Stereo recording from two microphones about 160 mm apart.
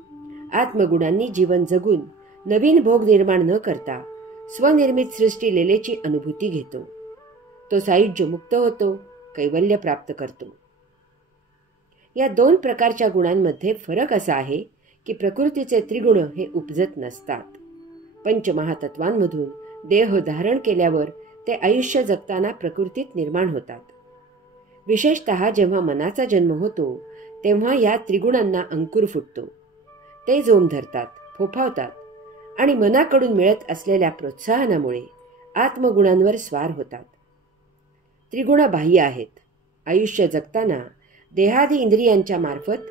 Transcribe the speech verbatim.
आत्मगुणांनी जीवन जगून नवीन भोग निर्माण न करता स्वनिर्मित सृष्टी लीलेची अनुभूती घेतो. तो सायुज्य मुक्त होतो, कैवल्य प्राप्त करतो. या दोन प्रकारच्या गुणांमध्ये फरक असा आहे की प्रकृतीचे त्रिगुण हे उपजत नसतात. पंचमहातत्वांमधून देह धारण केल्यावर ते आयुष्य जगताना प्रकृतीत निर्माण होतात. विशेषतः जेव्हा मनाचा जन्म होतो तेव्हा या त्रिगुणांना अंकुर फुटतो. ते जोम धरतात, फोफावतात आणि मनाकडून मिळत असलेल्या प्रोत्साहनामुळे आत्मगुणांवर स्वार होतात. त्रिगुण बाह्य आहेत. आयुष्य जगताना देहादी इंद्रियांच्या मार्फत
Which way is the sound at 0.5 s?
50° right (ahead or behind).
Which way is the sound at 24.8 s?
50° right (ahead or behind).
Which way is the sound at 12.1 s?
55° right (ahead or behind).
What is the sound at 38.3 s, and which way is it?
Speech, 55° right (ahead or behind).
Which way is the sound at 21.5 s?
50° right (ahead or behind).